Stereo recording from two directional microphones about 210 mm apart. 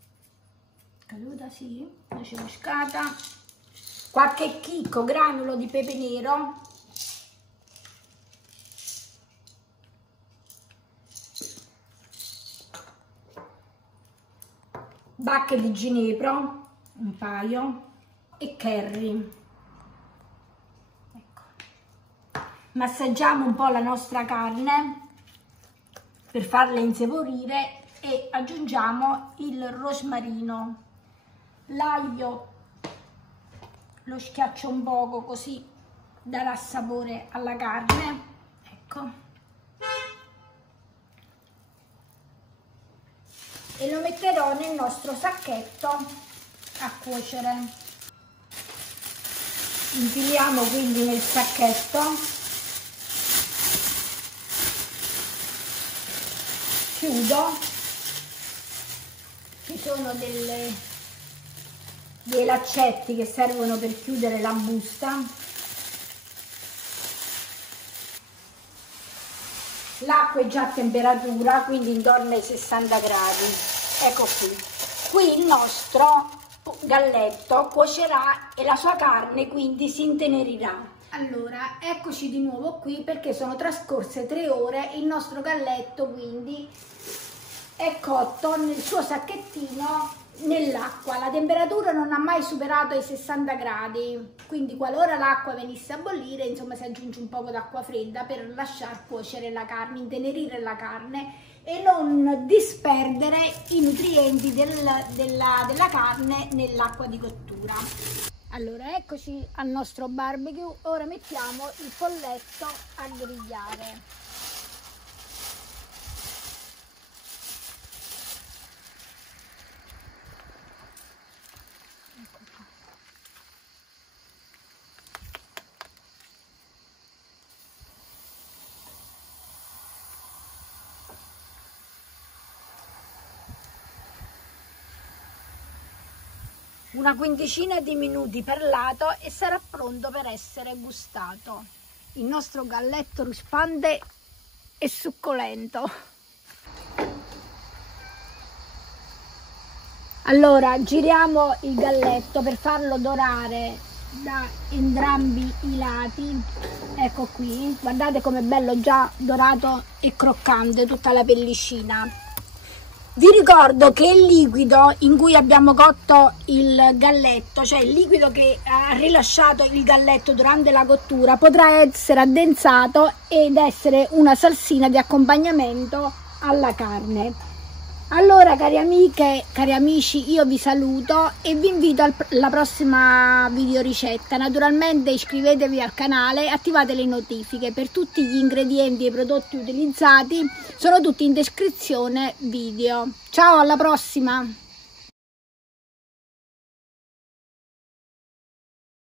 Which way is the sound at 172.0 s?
Centre (ahead or behind).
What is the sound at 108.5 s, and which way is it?
A woman's voice, centre (ahead or behind).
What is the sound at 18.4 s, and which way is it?
A woman's voice, centre (ahead or behind).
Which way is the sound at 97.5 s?
Centre (ahead or behind).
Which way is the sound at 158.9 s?
20° left (ahead or behind).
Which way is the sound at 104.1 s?
30° left (ahead or behind).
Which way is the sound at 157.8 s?
Centre (ahead or behind).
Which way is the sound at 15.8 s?
Centre (ahead or behind).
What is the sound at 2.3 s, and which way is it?
A woman's voice, centre (ahead or behind).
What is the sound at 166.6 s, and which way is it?
A woman's voice, 30° left (ahead or behind).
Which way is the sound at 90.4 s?
Centre (ahead or behind).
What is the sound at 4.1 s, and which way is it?
A woman's voice, centre (ahead or behind).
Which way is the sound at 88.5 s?
Centre (ahead or behind).